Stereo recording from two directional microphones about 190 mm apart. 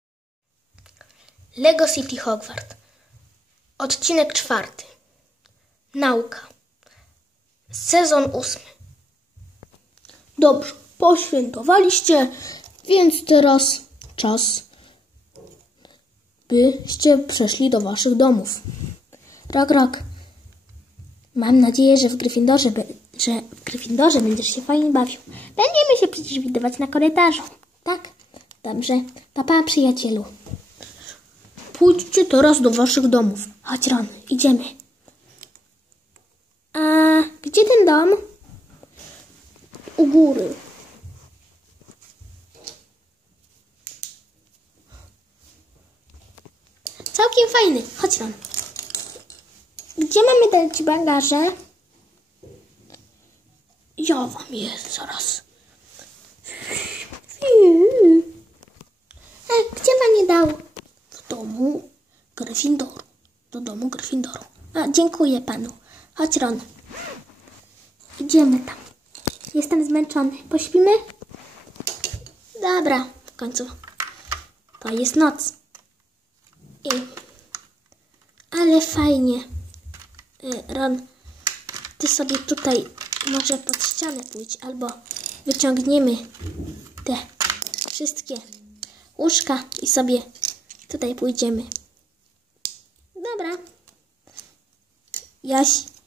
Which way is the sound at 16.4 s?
20° left (ahead or behind).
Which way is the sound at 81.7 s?
20° right (ahead or behind).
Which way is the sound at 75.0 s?
Centre (ahead or behind).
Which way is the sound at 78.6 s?
Centre (ahead or behind).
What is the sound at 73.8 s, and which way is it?
Typing, 15° right (ahead or behind).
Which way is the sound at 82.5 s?
20° right (ahead or behind).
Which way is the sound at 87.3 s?
20° right (ahead or behind).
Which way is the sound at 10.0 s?
5° left (ahead or behind).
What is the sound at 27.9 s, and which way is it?
Speech, 20° left (ahead or behind).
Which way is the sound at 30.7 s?
5° right (ahead or behind).